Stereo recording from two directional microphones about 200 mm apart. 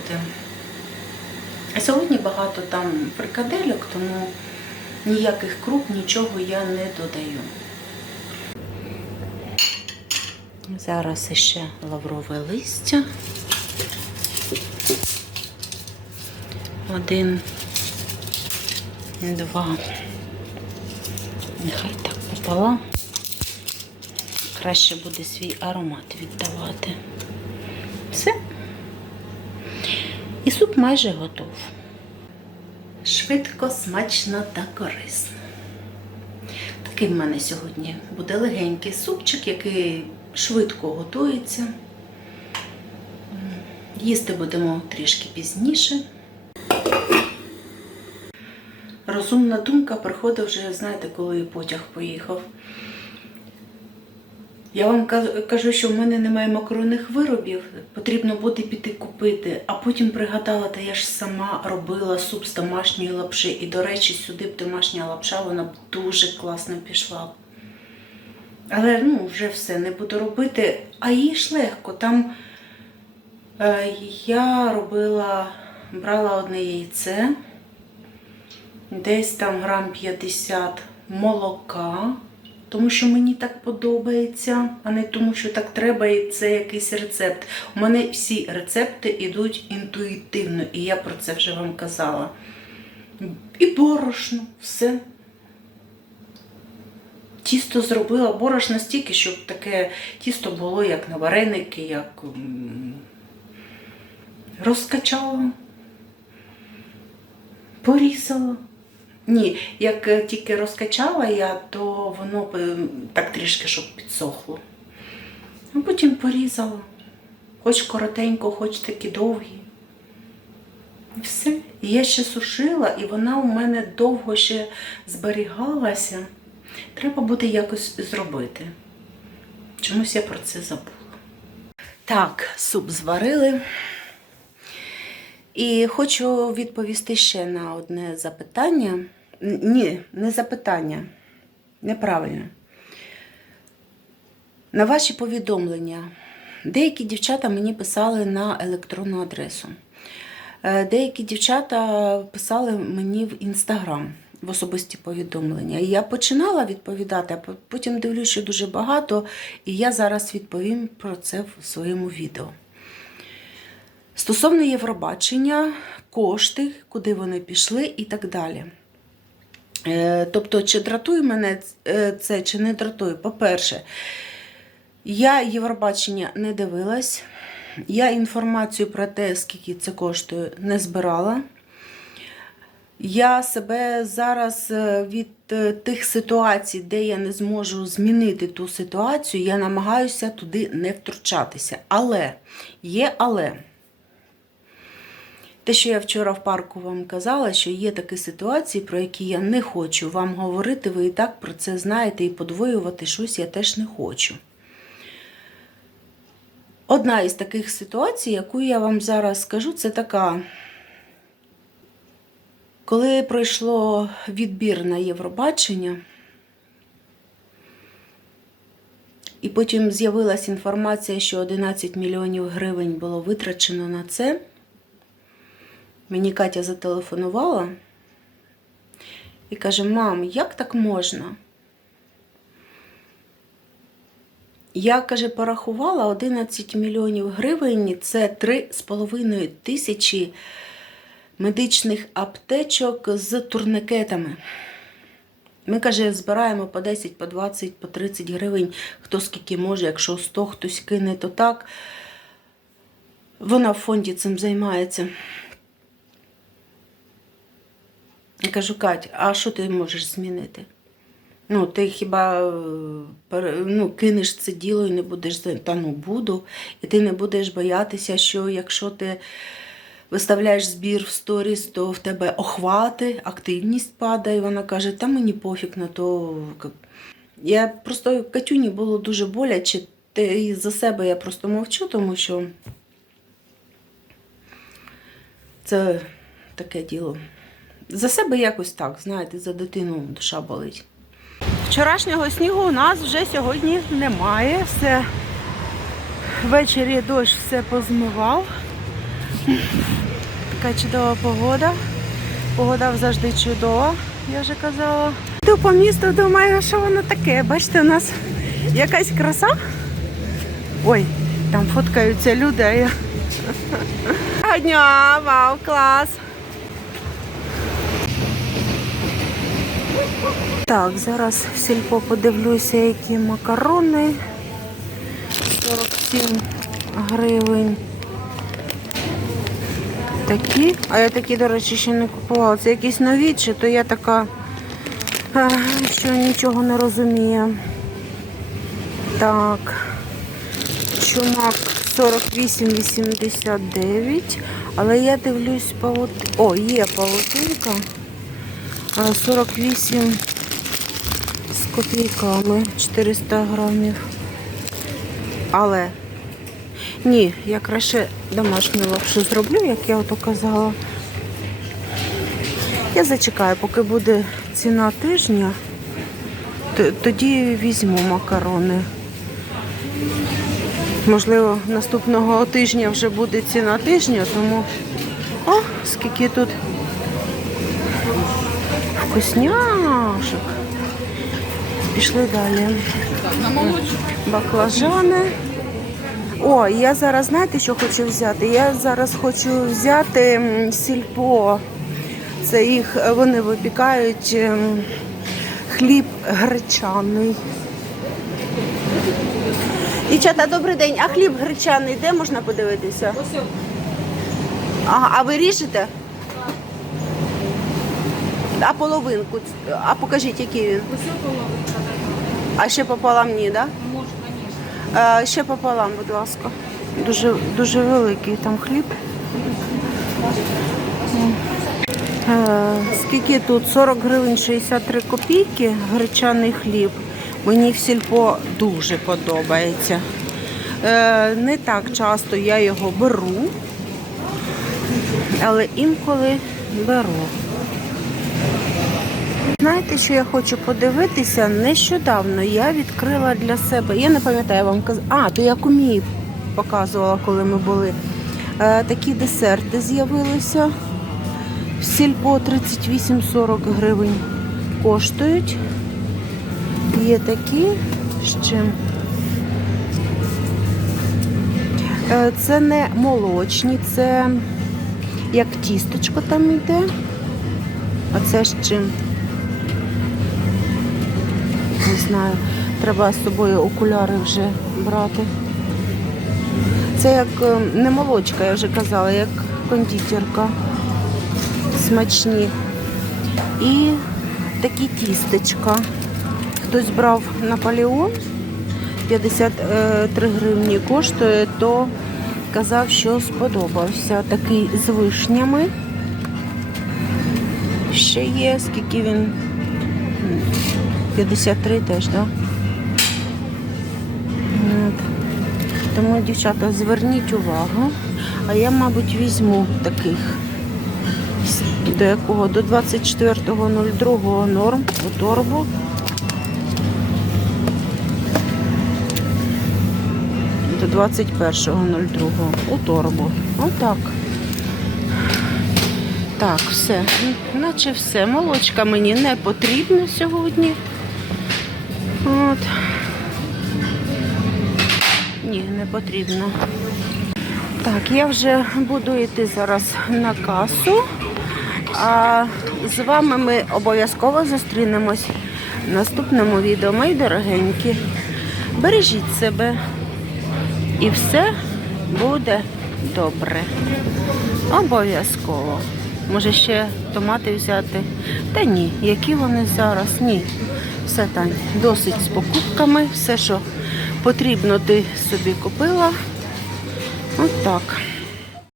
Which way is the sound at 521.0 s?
Centre (ahead or behind).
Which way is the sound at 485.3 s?
15° right (ahead or behind).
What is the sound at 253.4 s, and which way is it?
Speech, centre (ahead or behind).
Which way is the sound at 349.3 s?
Centre (ahead or behind).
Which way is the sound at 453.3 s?
5° right (ahead or behind).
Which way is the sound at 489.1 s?
Centre (ahead or behind).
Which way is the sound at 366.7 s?
Centre (ahead or behind).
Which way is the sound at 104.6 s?
Centre (ahead or behind).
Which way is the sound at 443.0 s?
Centre (ahead or behind).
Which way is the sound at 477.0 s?
5° right (ahead or behind).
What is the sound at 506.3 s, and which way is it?
A woman's voice, 10° right (ahead or behind).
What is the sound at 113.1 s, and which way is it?
Speech, centre (ahead or behind).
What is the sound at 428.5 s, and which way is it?
Speech, 5° left (ahead or behind).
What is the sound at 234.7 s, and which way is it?
Speech, centre (ahead or behind).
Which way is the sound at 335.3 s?
5° left (ahead or behind).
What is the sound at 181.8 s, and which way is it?
Whispering, centre (ahead or behind).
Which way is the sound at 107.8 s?
5° left (ahead or behind).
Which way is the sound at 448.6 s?
5° right (ahead or behind).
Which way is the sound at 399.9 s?
10° left (ahead or behind).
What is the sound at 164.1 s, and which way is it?
Speech, centre (ahead or behind).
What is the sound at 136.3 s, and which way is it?
Speech, centre (ahead or behind).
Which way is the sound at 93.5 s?
Centre (ahead or behind).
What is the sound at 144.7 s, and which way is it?
Speech, centre (ahead or behind).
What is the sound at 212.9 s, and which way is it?
Speech, centre (ahead or behind).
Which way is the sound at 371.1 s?
5° left (ahead or behind).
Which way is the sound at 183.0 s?
Centre (ahead or behind).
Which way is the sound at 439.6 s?
10° left (ahead or behind).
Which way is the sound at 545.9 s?
Centre (ahead or behind).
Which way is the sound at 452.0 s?
5° right (ahead or behind).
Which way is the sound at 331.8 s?
5° left (ahead or behind).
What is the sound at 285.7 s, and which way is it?
Speech, centre (ahead or behind).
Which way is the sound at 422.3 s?
5° left (ahead or behind).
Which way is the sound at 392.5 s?
15° left (ahead or behind).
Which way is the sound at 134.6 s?
Centre (ahead or behind).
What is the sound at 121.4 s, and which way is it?
Speech, centre (ahead or behind).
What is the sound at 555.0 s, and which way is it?
Speech, 5° right (ahead or behind).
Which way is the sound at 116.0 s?
5° right (ahead or behind).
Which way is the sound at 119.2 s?
15° right (ahead or behind).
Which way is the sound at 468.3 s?
5° right (ahead or behind).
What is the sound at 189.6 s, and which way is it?
Speech, centre (ahead or behind).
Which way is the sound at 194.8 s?
Centre (ahead or behind).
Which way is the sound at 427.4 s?
5° left (ahead or behind).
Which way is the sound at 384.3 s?
Centre (ahead or behind).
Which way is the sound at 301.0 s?
Centre (ahead or behind).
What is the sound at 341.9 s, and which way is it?
Speech, 10° left (ahead or behind).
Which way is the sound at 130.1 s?
Centre (ahead or behind).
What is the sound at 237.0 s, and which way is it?
Speech, centre (ahead or behind).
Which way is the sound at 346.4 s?
5° right (ahead or behind).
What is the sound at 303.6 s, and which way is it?
Speech, 10° right (ahead or behind).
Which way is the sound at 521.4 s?
Centre (ahead or behind).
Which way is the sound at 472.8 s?
10° right (ahead or behind).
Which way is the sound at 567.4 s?
Centre (ahead or behind).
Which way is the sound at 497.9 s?
5° right (ahead or behind).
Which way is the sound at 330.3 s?
5° left (ahead or behind).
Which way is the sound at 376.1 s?
5° left (ahead or behind).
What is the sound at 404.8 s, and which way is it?
Speech, centre (ahead or behind).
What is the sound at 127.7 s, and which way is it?
Speech, 5° left (ahead or behind).